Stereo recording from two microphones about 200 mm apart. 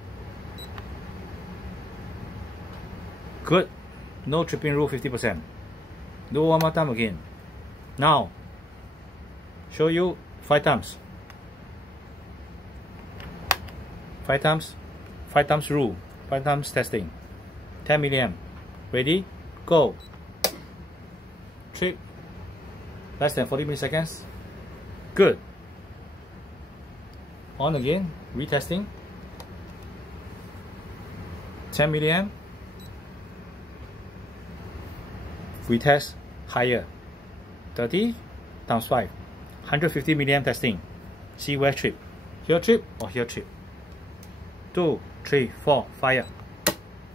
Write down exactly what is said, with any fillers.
Good. No tripping rule fifty percent. Do one more time again. Now, show you five times. Five times. Five times rule. Five times testing. ten milliamp. Ready? Go. Trip. Less than forty milliseconds. Good. On again. Retesting. ten milliamp. Retest higher. thirty times five. one hundred fifty milliamp testing. See where trip. Here trip or here trip. Two, three, four, fire.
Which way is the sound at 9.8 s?
20° left (ahead or behind).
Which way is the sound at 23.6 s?
15° left (ahead or behind).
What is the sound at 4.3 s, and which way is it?
Speech, 15° left (ahead or behind).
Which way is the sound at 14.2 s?
20° left (ahead or behind).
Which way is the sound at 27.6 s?
25° left (ahead or behind).